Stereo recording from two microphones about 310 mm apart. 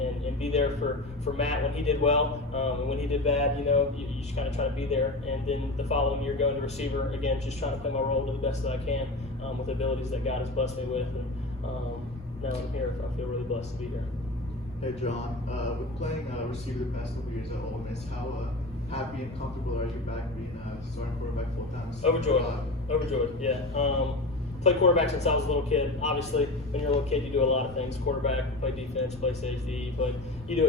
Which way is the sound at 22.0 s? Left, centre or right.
Centre.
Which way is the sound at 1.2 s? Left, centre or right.
Left.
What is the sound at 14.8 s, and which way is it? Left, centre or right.
Speech, left.